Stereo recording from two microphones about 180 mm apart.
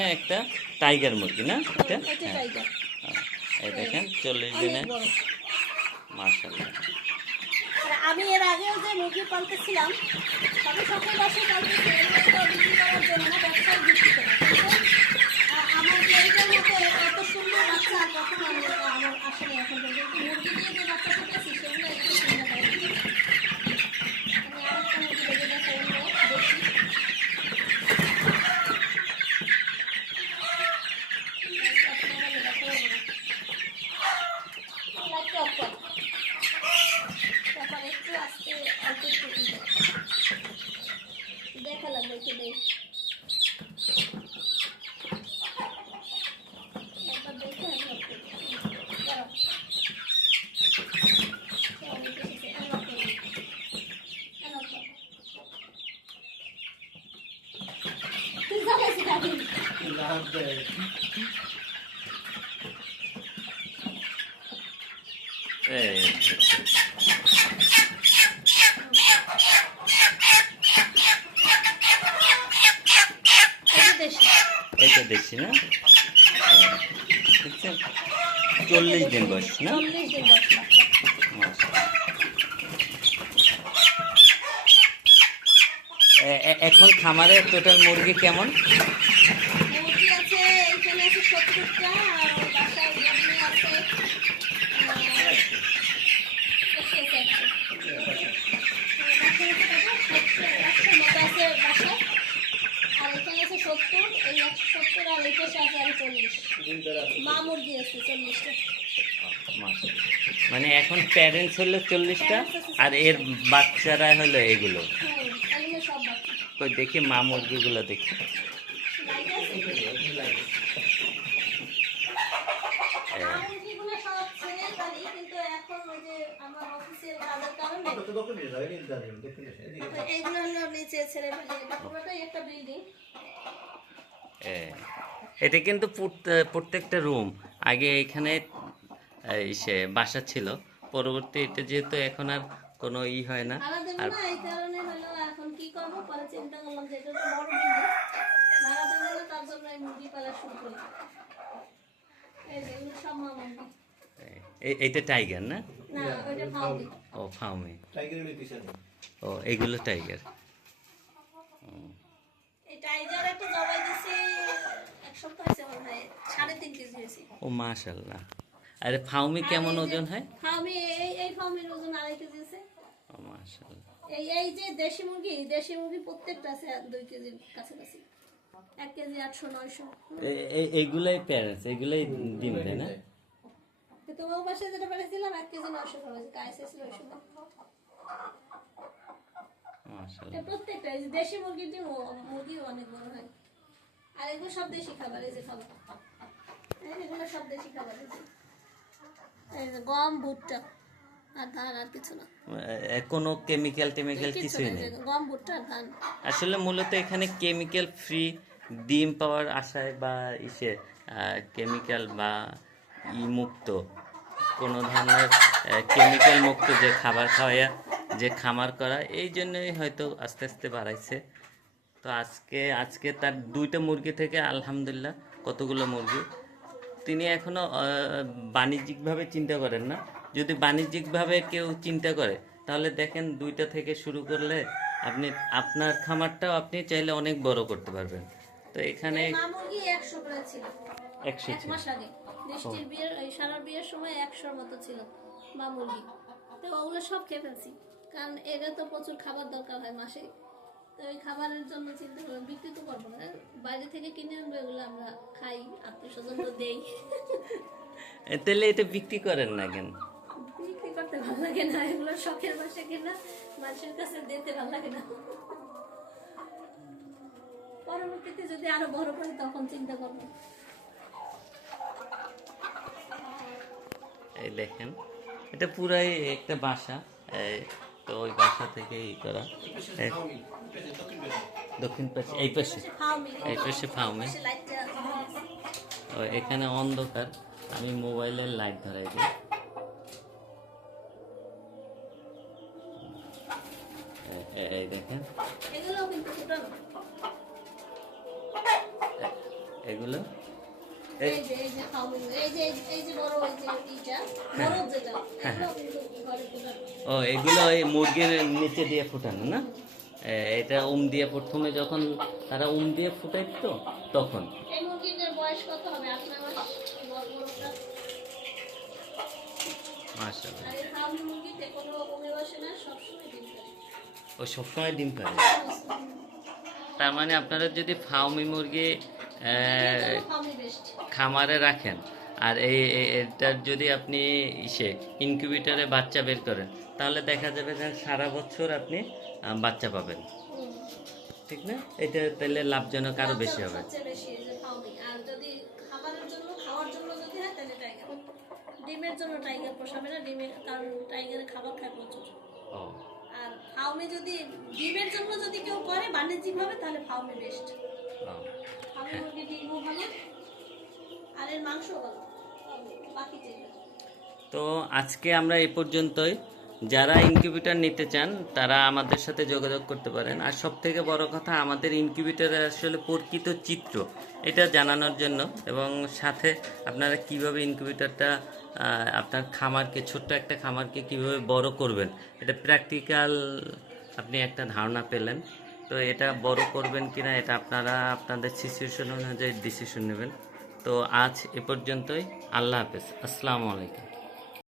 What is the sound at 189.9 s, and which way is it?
Dog, centre (ahead or behind).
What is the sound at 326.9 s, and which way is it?
Speech, 10° left (ahead or behind).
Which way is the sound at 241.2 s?
Centre (ahead or behind).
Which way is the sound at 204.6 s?
65° left (ahead or behind).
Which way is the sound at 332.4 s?
15° left (ahead or behind).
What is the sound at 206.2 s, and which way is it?
Speech, 5° left (ahead or behind).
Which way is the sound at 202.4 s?
5° left (ahead or behind).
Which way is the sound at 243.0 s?
45° right (ahead or behind).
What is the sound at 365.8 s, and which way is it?
Speech, 30° left (ahead or behind).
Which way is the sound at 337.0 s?
5° left (ahead or behind).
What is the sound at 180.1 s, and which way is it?
Speech, 20° left (ahead or behind).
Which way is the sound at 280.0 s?
15° left (ahead or behind).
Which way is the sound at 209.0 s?
5° left (ahead or behind).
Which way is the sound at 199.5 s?
70° left (ahead or behind).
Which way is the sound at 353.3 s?
65° right (ahead or behind).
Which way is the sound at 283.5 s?
Centre (ahead or behind).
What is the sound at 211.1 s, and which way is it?
Speech, centre (ahead or behind).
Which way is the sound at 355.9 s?
60° right (ahead or behind).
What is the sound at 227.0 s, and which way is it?
Speech, centre (ahead or behind).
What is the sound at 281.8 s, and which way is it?
Speech, 15° left (ahead or behind).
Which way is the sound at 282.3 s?
25° left (ahead or behind).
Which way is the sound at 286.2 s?
25° right (ahead or behind).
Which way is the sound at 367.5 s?
5° left (ahead or behind).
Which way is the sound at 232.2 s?
5° right (ahead or behind).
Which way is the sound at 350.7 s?
65° right (ahead or behind).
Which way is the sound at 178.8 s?
55° right (ahead or behind).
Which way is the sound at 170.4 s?
45° right (ahead or behind).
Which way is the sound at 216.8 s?
Centre (ahead or behind).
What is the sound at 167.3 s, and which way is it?
Speech, 20° left (ahead or behind).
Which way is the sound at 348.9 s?
75° right (ahead or behind).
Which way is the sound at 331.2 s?
15° left (ahead or behind).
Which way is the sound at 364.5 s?
10° left (ahead or behind).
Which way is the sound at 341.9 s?
5° right (ahead or behind).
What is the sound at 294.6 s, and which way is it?
Speech, 35° right (ahead or behind).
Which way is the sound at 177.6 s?
65° right (ahead or behind).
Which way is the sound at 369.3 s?
20° left (ahead or behind).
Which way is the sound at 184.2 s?
40° right (ahead or behind).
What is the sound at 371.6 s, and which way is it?
Speech, 15° left (ahead or behind).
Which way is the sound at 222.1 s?
5° right (ahead or behind).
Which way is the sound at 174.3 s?
65° right (ahead or behind).